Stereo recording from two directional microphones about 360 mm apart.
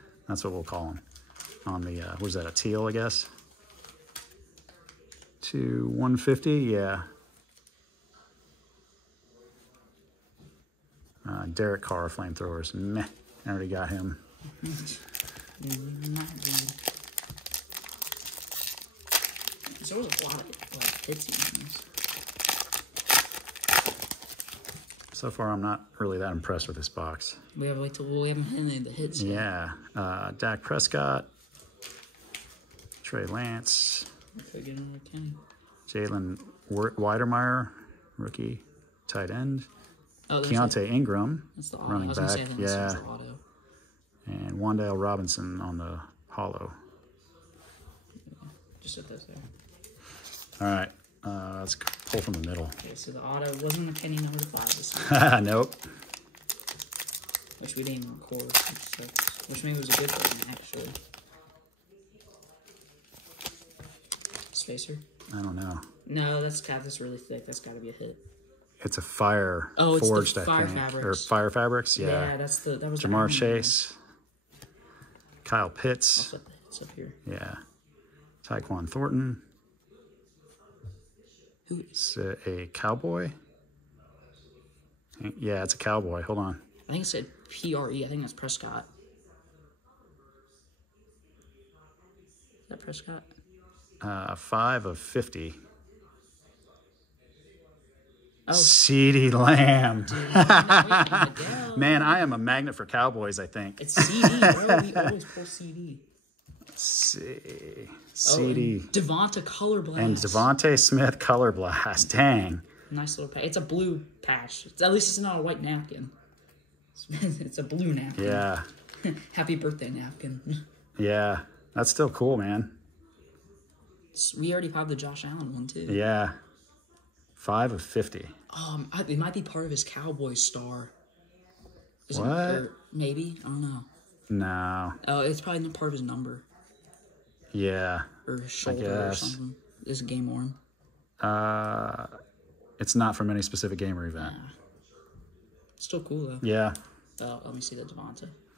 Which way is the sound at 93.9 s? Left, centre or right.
Centre.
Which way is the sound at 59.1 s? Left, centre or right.
Centre.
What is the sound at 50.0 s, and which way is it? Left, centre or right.
Speech, centre.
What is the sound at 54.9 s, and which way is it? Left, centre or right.
Speech, centre.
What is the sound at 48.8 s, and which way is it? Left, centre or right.
Speech, centre.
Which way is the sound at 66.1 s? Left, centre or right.
Centre.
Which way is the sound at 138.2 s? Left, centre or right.
Centre.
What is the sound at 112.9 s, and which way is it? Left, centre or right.
Speech, centre.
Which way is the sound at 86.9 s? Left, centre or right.
Centre.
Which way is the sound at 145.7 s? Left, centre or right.
Centre.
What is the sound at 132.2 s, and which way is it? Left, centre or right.
Speech, centre.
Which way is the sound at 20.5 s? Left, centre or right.
Centre.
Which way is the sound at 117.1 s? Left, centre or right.
Centre.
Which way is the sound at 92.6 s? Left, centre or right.
Centre.